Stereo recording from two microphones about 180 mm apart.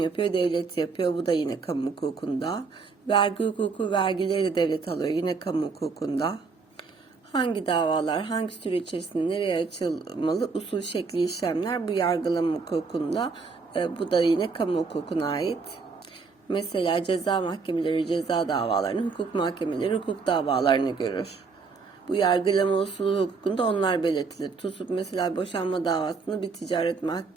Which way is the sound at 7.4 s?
25° left (ahead or behind).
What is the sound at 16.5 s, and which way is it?
Speech, 30° left (ahead or behind).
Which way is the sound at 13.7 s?
30° left (ahead or behind).